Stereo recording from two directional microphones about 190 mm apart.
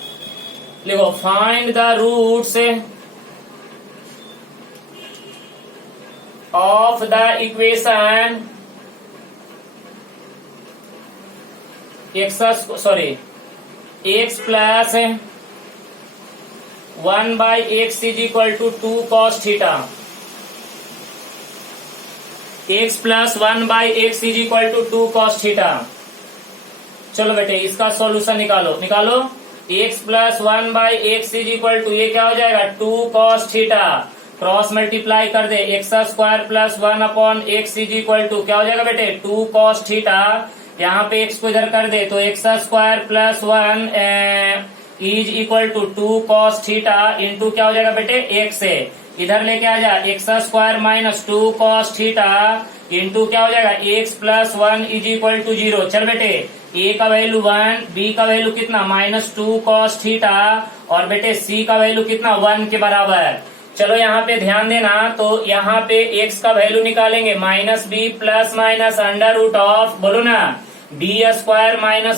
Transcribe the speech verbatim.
लिखो find the roots of the equation x sorry x plus one by x is equal to to cos theta. X plus one by x is equal to to cos theta. चलो बेटे इसका solution निकालो निकालो x plus one by x is equal to ये क्या हो जाएगा to cos theta. Cross multiply कर दे x square plus one upon x is equal to क्या हो जाएगा बेटे टू कॉस थीटा। यहाँ पे एक्स को इधर कर दे तो x square plus one is equal to to cos theta into क्या हो जाएगा बेटे एक्स है इधर लेके आ जा x square minus two cos theta into क्या हो जाएगा x plus one is equal to zero. चल बेटे ए का वैल्यू वन, बी का वैल्यू कितना माइनस टू कॉस थीटा और बेटे सी का वैल्यू कितना वन के बराबर। चलो यहाँ पे ध्यान देना तो यहाँ पे एक्स का वैल्यू निकालेंगे minus B plus minus under root of बोलो ना बी स्क्वायर माइनस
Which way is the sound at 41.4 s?
15° right (ahead or behind).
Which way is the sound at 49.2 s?
15° right (ahead or behind).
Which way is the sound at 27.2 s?
15° right (ahead or behind).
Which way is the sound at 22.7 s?
10° right (ahead or behind).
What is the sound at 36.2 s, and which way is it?
Speech, 15° right (ahead or behind).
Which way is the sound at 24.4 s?
15° right (ahead or behind).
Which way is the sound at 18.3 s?
20° right (ahead or behind).